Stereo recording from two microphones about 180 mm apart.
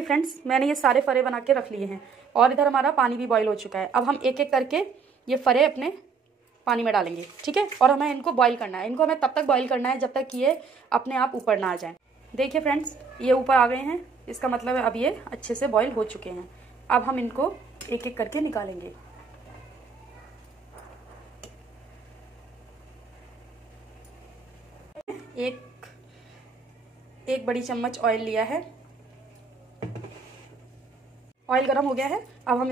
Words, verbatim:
Friends मैंने ये सारे फरे बना के रख लिए हैं और इधर हमारा पानी भी बॉईल हो चुका है। अब हम एक एक करके ये फरे अपने पानी में डालेंगे, ठीक है। और हमें इनको बॉईल करना है। इनको हमें तब तक बॉईल करना है जब तक कि ये अपने आप ऊपर ना आ जाए। देखिए फ्रेंड्स ये ऊपर आ गए हैं, इसका मतलब है अब ये अच्छे से बॉईल हो चुके हैं। अब हम इनको एक एक करके निकालेंगे। एक एक बड़ी चम्मच ऑयल लिया है। ऑयल गर्म हो गया है। अब हम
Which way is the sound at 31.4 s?
Centre (ahead or behind).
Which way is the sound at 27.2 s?
5° right (ahead or behind).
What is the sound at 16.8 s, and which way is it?
A woman's voice, 10° left (ahead or behind).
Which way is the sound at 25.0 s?
Centre (ahead or behind).